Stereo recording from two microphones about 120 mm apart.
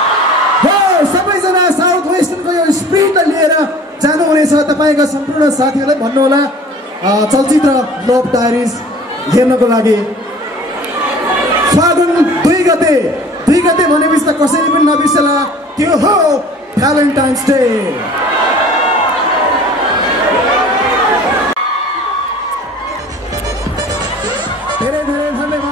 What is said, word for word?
सबैजना साउथ वेस्टर्नको यो स्पिरिटलाई लिएर जानुहुनेछ। तपाईँका सम्पूर्ण साथीहरूलाई भन्नुहोला चलचित्र लभ डायरिज हेर्नको लागि। फागुन दुई गते दुई गते भनेपछि त कसैले पनि नबिर्सला, त्यो हो भ्यालेन्टाइन्स डे। धेरै धेरै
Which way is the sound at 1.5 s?
35° right (ahead or behind).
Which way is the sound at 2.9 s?
30° right (ahead or behind).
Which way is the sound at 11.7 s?
30° right (ahead or behind).